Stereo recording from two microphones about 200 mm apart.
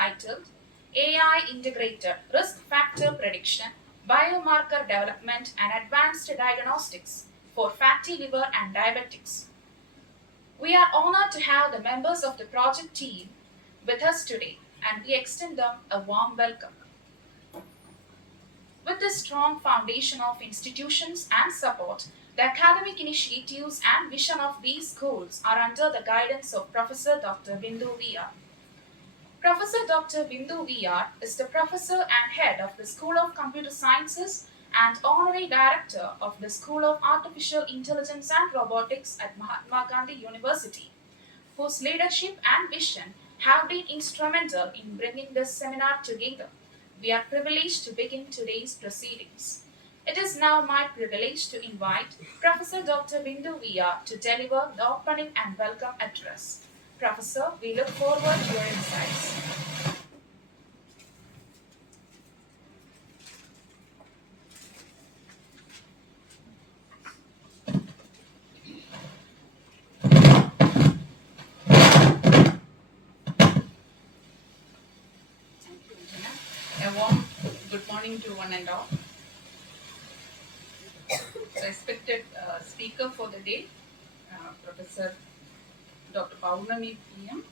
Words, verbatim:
titled A I Integrated Risk Factor Prediction, Biomarker Development and Advanced Diagnostics for Fatty Liver and Diabetics. We are honored to have the members of the project team with us today, and we extend them a warm welcome. With this strong foundation of institutions and support, the academic initiatives and vision of these schools are under the guidance of Professor Doctor Bindu V R Professor Doctor Bindu V R is the Professor and Head of the School of Computer Sciences and Honorary Director of the School of Artificial Intelligence and Robotics at Mahatma Gandhi University, whose leadership and vision have been instrumental in bringing this seminar together. We are privileged to begin today's proceedings. It is now my privilege to invite Professor Doctor Bindu V R to deliver the opening and welcome address. Professor, we look forward to your insights. A warm good morning to one and all. Respected uh, speaker for the day, uh, Professor Doctor Pournami P M,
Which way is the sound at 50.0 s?
50° right (ahead or behind).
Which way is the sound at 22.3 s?
50° right (ahead or behind).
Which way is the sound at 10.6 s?
50° right (ahead or behind).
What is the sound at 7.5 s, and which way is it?
A woman's voice, 50° right (ahead or behind).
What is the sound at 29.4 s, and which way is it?
A woman's voice, 50° right (ahead or behind).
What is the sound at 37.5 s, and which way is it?
A woman's voice, 50° right (ahead or behind).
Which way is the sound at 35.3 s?
50° right (ahead or behind).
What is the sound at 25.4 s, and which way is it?
A woman's voice, 50° right (ahead or behind).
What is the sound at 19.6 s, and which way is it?
A woman's voice, 50° right (ahead or behind).